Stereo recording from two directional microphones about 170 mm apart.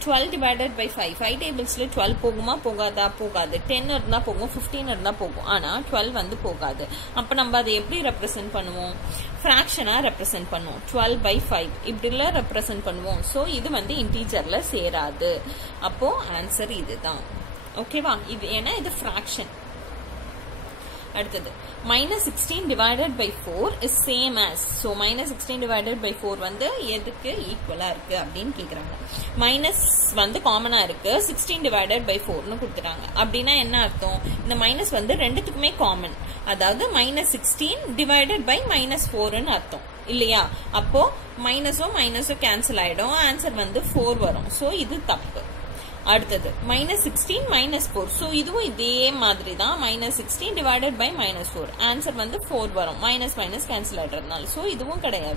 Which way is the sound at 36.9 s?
45° right (ahead or behind).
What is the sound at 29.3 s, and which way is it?
A woman's voice, 40° right (ahead or behind).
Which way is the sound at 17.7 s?
35° right (ahead or behind).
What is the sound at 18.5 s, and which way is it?
A woman's voice, 35° right (ahead or behind).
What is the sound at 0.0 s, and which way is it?
A woman's voice, 40° right (ahead or behind).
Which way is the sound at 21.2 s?
35° right (ahead or behind).